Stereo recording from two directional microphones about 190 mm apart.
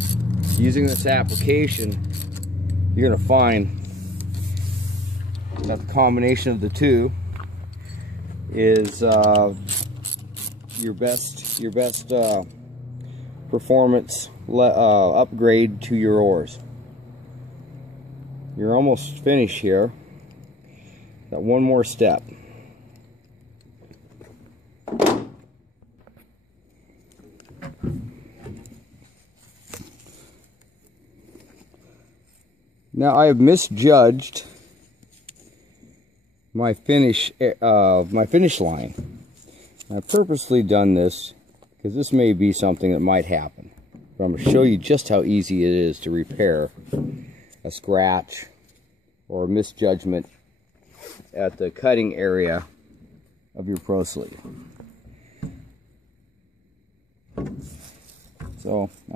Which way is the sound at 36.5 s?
25° right (ahead or behind).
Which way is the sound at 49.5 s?
25° right (ahead or behind).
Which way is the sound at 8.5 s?
50° right (ahead or behind).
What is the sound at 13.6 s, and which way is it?
Mechanisms, 35° right (ahead or behind).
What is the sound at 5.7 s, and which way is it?
Speech, 50° right (ahead or behind).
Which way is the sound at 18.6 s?
45° right (ahead or behind).